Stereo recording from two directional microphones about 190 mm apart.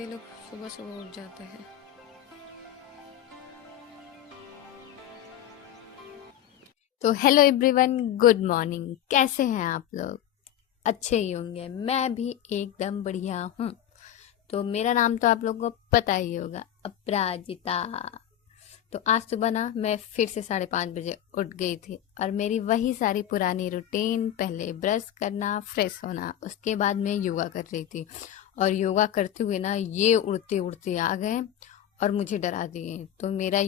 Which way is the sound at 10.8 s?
40° left (ahead or behind).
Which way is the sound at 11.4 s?
25° left (ahead or behind).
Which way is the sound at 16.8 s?
35° left (ahead or behind).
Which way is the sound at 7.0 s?
45° left (ahead or behind).